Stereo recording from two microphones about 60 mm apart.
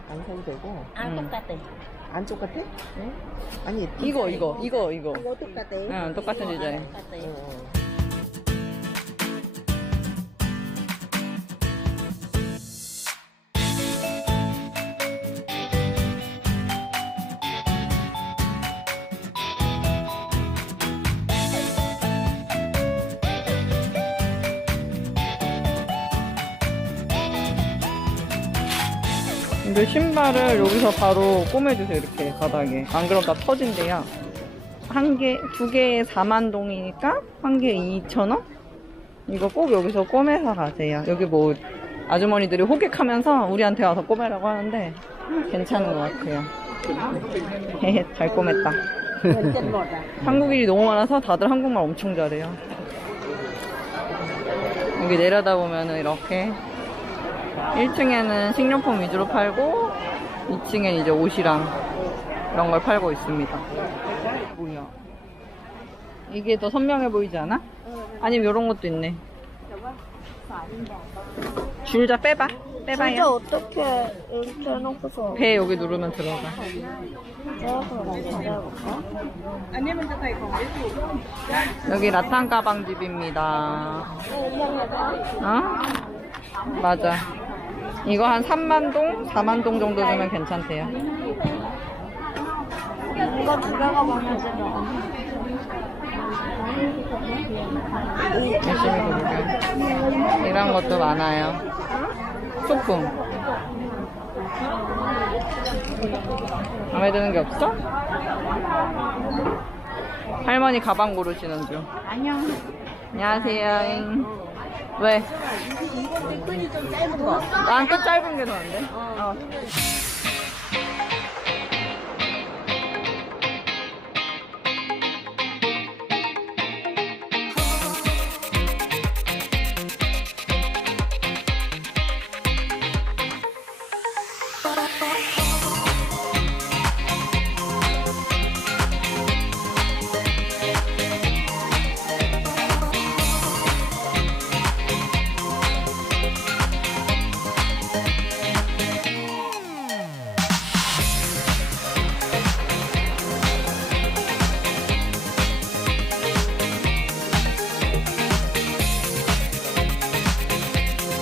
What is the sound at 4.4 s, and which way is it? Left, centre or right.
A woman's voice, centre.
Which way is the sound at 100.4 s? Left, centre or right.
Centre.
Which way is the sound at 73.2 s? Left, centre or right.
Left.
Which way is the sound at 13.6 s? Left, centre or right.
Centre.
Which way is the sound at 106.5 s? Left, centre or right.
Centre.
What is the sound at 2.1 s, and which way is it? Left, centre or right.
Speech, left.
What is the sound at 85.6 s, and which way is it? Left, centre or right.
Speech, left.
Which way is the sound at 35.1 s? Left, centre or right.
Centre.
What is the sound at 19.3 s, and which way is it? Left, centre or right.
Music, centre.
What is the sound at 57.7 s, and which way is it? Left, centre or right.
Speech, centre.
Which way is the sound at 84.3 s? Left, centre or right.
Left.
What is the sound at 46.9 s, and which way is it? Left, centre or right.
Speech, centre.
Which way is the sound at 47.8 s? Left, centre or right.
Centre.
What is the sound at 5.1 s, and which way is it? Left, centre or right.
Speech, left.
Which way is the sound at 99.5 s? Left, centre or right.
Right.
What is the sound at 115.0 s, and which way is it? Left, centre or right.
Speech, centre.